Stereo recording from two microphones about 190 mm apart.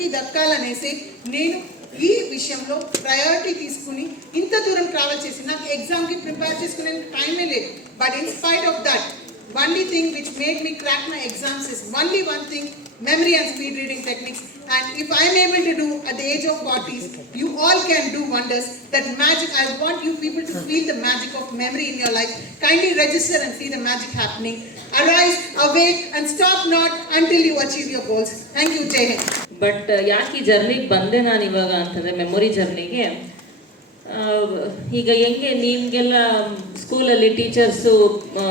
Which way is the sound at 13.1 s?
50° left (ahead or behind).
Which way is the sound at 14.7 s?
50° left (ahead or behind).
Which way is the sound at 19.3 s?
50° left (ahead or behind).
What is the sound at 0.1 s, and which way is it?
A woman's voice, 50° left (ahead or behind).